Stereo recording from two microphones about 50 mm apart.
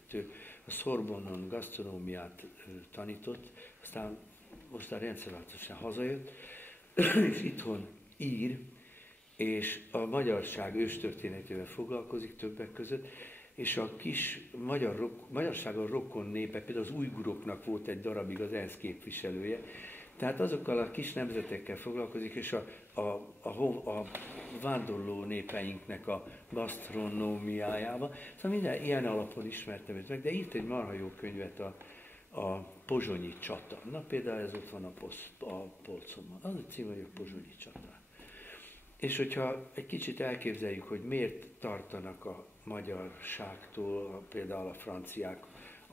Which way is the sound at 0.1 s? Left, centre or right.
Left.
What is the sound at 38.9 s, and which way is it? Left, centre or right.
Speech, left.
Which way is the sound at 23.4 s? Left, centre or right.
Left.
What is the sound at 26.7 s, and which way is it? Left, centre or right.
Speech, left.